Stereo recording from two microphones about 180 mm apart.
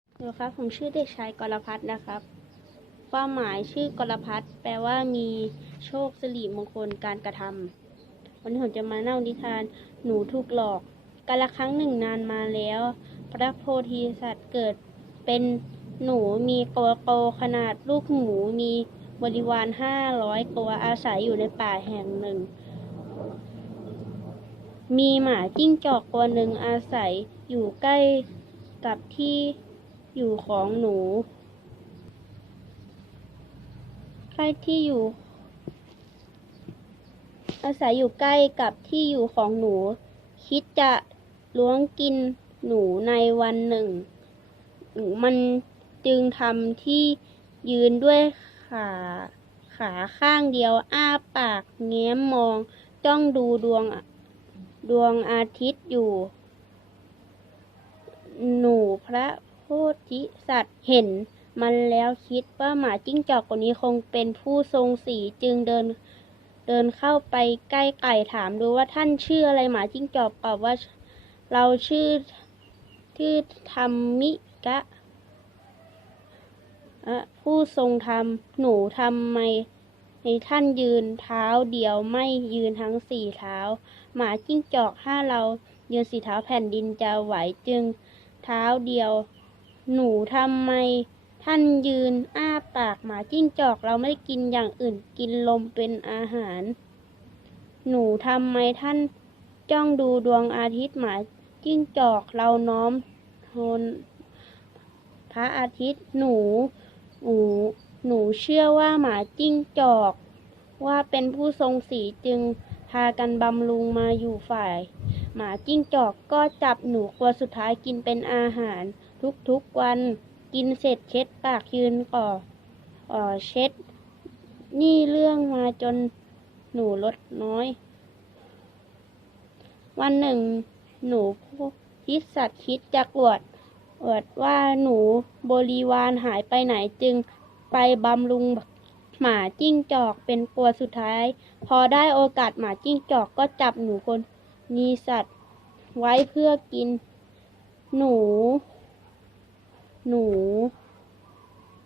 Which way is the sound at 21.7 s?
25° right (ahead or behind).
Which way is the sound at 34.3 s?
20° right (ahead or behind).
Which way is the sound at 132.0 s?
20° right (ahead or behind).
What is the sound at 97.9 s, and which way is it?
A woman's voice, 20° right (ahead or behind).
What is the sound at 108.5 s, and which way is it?
A woman's voice, 20° right (ahead or behind).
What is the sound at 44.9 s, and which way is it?
A woman's voice, 20° right (ahead or behind).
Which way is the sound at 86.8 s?
20° right (ahead or behind).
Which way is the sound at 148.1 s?
5° right (ahead or behind).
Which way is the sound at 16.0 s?
25° right (ahead or behind).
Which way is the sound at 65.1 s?
15° right (ahead or behind).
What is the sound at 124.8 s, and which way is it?
A woman's voice, 15° right (ahead or behind).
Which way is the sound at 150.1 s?
25° right (ahead or behind).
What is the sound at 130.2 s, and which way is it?
A woman's voice, 20° right (ahead or behind).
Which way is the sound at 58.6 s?
25° right (ahead or behind).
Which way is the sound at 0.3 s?
20° right (ahead or behind).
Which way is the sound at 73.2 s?
20° right (ahead or behind).